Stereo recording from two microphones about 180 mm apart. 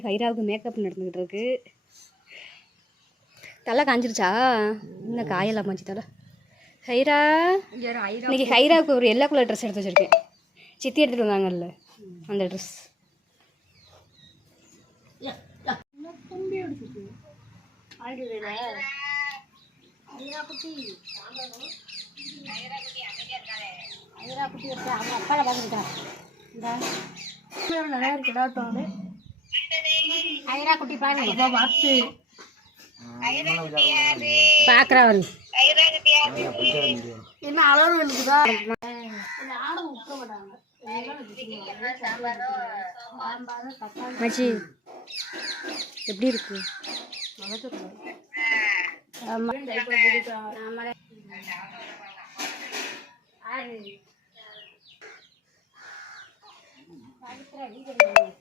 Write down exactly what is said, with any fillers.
கைராவுக்கு makeup நடந்துக்கிட்டு இருக்கு. தலை காஞ்சிருச்சா? இன்னும் காயெல்லாம் மாஞ்சி தலை. ஹைரா இன்னைக்கு ஹைராவுக்கு ஒரு எல்லோ கலர் ட்ரெஸ் எடுத்து வச்சுருக்கேன். சித்தி எடுத்துகிட்டு வந்தாங்கல்ல அந்த ட்ரெஸ். அப்பாவை பார்த்துக்கிட்டா நல்லா இருக்கு கிடாட்டோன்னு ஐரா குட்டி பாருங்க பார்த்து பார்க்குறவரு என்ன அளவு இருக்குதா மச்சி எப்படி இருக்கு?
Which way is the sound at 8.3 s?
5° left (ahead or behind).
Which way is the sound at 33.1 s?
15° right (ahead or behind).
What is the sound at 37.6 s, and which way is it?
A child's voice, 20° right (ahead or behind).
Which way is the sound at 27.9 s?
10° right (ahead or behind).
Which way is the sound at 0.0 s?
5° left (ahead or behind).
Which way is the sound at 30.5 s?
45° right (ahead or behind).